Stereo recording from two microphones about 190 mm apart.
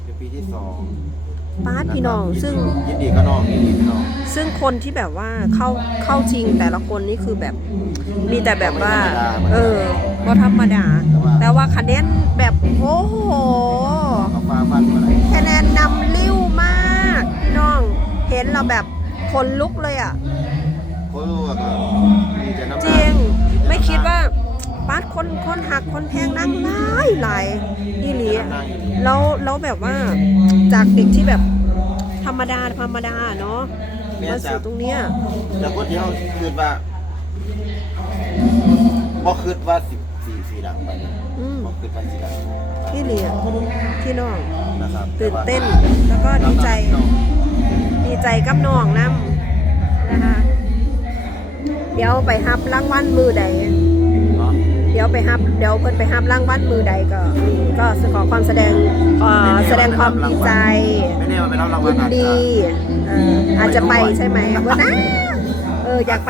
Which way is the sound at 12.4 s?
25° left (ahead or behind).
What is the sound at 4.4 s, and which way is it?
A woman's voice, 10° left (ahead or behind).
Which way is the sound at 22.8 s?
15° left (ahead or behind).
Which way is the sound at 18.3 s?
15° left (ahead or behind).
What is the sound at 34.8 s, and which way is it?
Speech, 20° left (ahead or behind).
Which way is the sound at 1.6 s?
15° left (ahead or behind).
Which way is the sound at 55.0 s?
20° left (ahead or behind).